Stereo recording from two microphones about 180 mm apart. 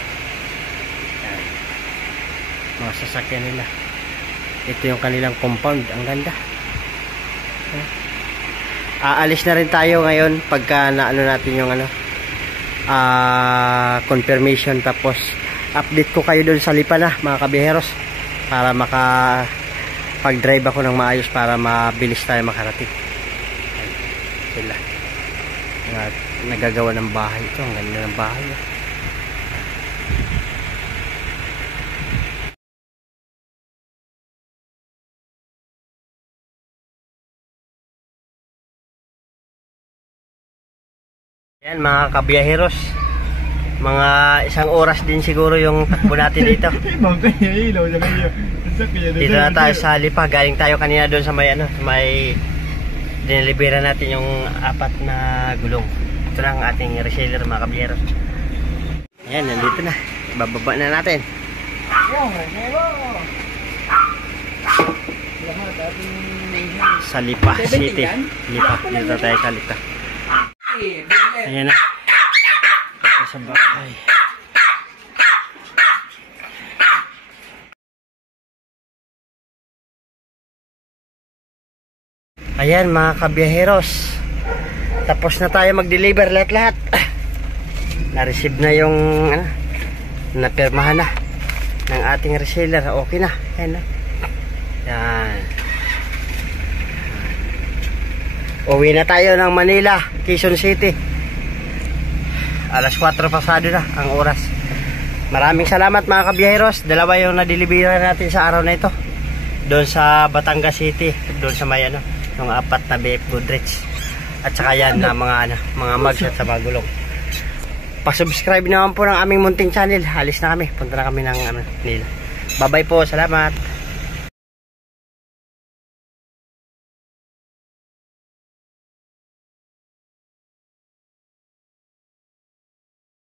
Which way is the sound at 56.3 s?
15° left (ahead or behind).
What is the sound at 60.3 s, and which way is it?
Speech, 5° right (ahead or behind).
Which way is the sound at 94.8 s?
Centre (ahead or behind).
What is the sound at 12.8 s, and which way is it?
Speech, 5° left (ahead or behind).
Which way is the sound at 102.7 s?
10° left (ahead or behind).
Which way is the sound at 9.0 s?
5° left (ahead or behind).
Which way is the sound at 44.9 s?
20° left (ahead or behind).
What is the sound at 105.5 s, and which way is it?
Speech, 10° left (ahead or behind).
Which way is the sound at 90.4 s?
15° left (ahead or behind).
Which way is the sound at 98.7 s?
Centre (ahead or behind).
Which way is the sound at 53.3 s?
20° left (ahead or behind).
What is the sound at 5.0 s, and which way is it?
Speech, 10° right (ahead or behind).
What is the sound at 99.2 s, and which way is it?
Speech, 10° left (ahead or behind).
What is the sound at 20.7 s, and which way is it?
Speech, centre (ahead or behind).